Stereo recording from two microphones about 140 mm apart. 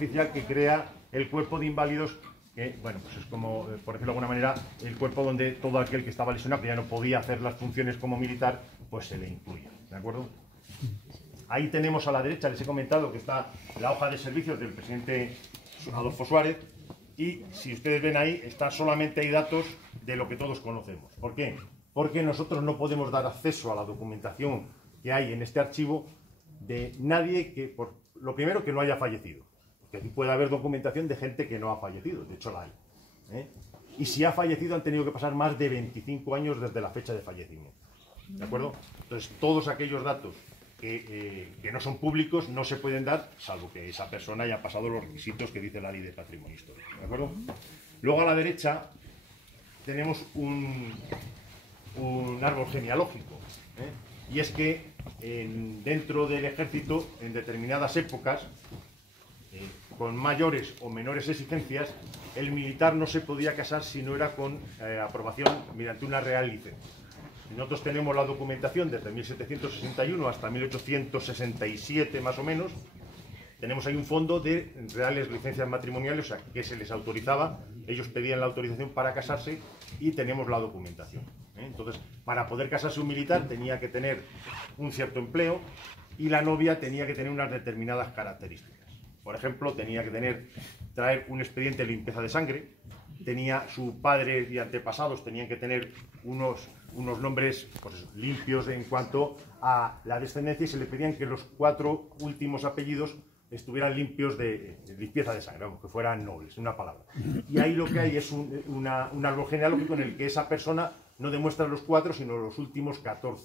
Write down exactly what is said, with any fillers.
que crea el cuerpo de inválidos, que bueno, pues es como, por decirlo de alguna manera, el cuerpo donde todo aquel que estaba lesionado, que ya no podía hacer las funciones como militar, pues se le incluye, ¿de acuerdo? Ahí tenemos a la derecha, les he comentado que está la hoja de servicios del presidente Adolfo Suárez, y si ustedes ven ahí, está solamente hay datos de lo que todos conocemos. ¿Por qué? Porque nosotros no podemos dar acceso a la documentación que hay en este archivo de nadie que, por lo primero, que no haya fallecido. Que aquí puede haber documentación de gente que no ha fallecido, de hecho la hay, ¿eh? Y si ha fallecido han tenido que pasar más de veinticinco años desde la fecha de fallecimiento, ¿de acuerdo? Entonces todos aquellos datos que, eh, que no son públicos no se pueden dar, salvo que esa persona haya pasado los requisitos que dice la ley de patrimonio histórico, ¿de acuerdo? Luego a la derecha tenemos un, un árbol genealógico, ¿eh? Y es que en, dentro del ejército, en determinadas épocas, Eh, con mayores o menores exigencias, el militar no se podía casar si no era con eh, aprobación mediante una real licencia. Nosotros tenemos la documentación desde mil setecientos sesenta y uno hasta mil ochocientos sesenta y siete más o menos. Tenemos ahí un fondo de reales licencias matrimoniales, o sea, que se les autorizaba, ellos pedían la autorización para casarse y tenemos la documentación, ¿eh? Entonces, para poder casarse un militar tenía que tener un cierto empleo y la novia tenía que tener unas determinadas características. Por ejemplo, tenía que tener, traer un expediente de limpieza de sangre, tenía su padre y antepasados tenían que tener unos, unos nombres pues, limpios en cuanto a la descendencia, y se le pedían que los cuatro últimos apellidos estuvieran limpios de, de limpieza de sangre, vamos, que fueran nobles, en una palabra. Y ahí lo que hay es un, una, un árbol genealógico en el que esa persona no demuestra los cuatro, sino los últimos catorce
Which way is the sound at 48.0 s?
65° left (ahead or behind).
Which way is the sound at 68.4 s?
30° left (ahead or behind).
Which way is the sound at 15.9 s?
55° left (ahead or behind).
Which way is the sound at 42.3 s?
25° left (ahead or behind).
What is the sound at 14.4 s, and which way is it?
Speech, 35° left (ahead or behind).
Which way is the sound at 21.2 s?
50° left (ahead or behind).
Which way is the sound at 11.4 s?
35° left (ahead or behind).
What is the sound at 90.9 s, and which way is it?
Speech, 20° left (ahead or behind).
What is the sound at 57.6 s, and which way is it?
Speech, 30° left (ahead or behind).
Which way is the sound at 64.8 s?
25° left (ahead or behind).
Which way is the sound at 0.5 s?
35° left (ahead or behind).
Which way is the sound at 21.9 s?
30° left (ahead or behind).